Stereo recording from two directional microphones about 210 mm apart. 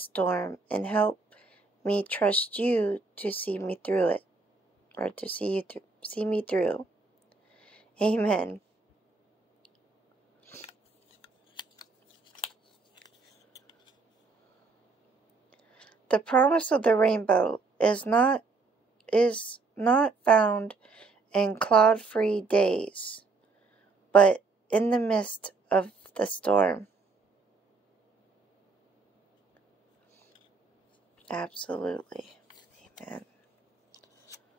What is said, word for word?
storm and help me trust you to see me through it, or to see you th- see me through. Amen. The promise of the rainbow is not is not found in cloud-free days, but in the midst of the storm. Absolutely. Amen.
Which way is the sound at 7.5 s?
5° left (ahead or behind).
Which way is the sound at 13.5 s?
20° left (ahead or behind).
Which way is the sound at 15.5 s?
5° left (ahead or behind).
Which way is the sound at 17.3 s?
5° left (ahead or behind).